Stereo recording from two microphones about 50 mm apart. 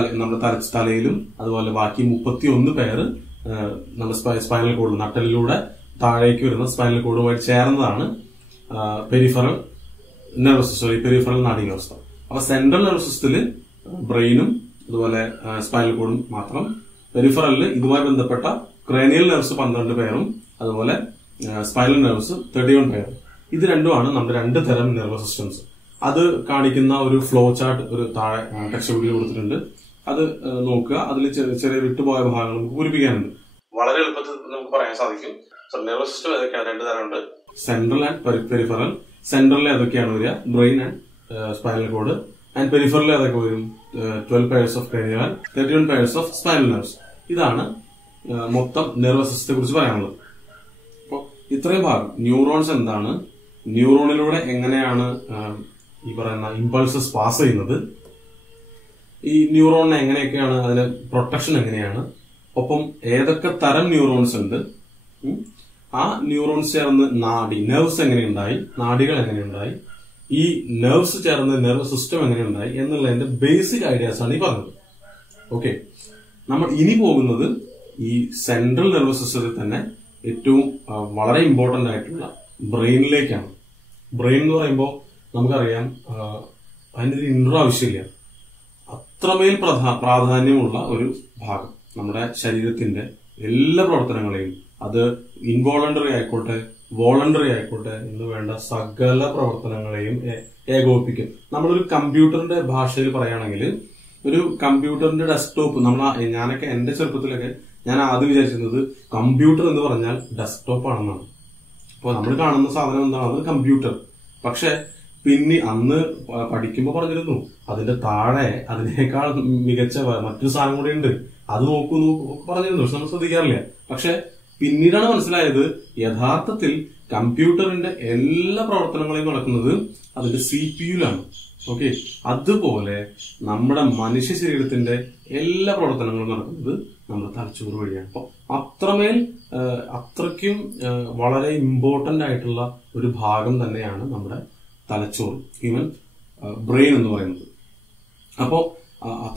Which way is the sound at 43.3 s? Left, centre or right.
Right.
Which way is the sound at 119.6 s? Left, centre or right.
Right.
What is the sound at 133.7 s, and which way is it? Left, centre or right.
A man's voice, right.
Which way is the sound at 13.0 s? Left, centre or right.
Right.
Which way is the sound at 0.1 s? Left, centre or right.
Right.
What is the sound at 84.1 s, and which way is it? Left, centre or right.
Speech, right.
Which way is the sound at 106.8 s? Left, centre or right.
Right.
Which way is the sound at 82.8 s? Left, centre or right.
Right.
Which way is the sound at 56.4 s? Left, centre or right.
Right.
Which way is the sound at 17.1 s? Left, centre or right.
Right.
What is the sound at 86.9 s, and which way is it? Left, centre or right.
Speech, right.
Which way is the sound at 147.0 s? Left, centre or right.
Centre.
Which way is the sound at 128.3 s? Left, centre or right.
Right.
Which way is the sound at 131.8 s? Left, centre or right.
Right.